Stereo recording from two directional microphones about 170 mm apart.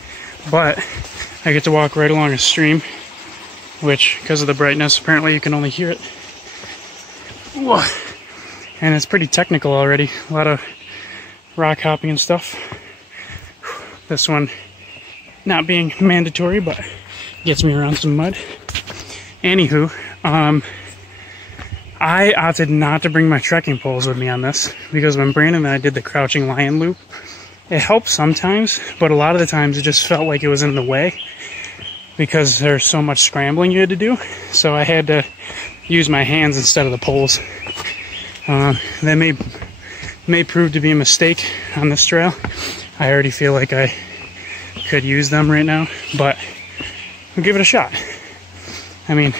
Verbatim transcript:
but I get to walk right along a stream, which, because of the brightness, apparently you can only hear it. Whoa. And it's pretty technical already. A lot of rock hopping and stuff. This one not being mandatory, but gets me around some mud. Anywho, um, I opted not to bring my trekking poles with me on this, because when Brandon and I did the Crouching Lion loop, it helped sometimes, but a lot of the times it just felt like it was in the way, because there's so much scrambling you had to do. So I had to use my hands instead of the poles. Uh, that may, may prove to be a mistake on this trail. I already feel like I could use them right now, but we'll give it a shot. I mean,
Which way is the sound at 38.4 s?
15° left (ahead or behind).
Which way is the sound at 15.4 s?
15° left (ahead or behind).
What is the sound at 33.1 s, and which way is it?
Speech, 20° left (ahead or behind).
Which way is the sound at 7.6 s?
20° left (ahead or behind).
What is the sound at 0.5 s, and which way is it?
Speech, 15° left (ahead or behind).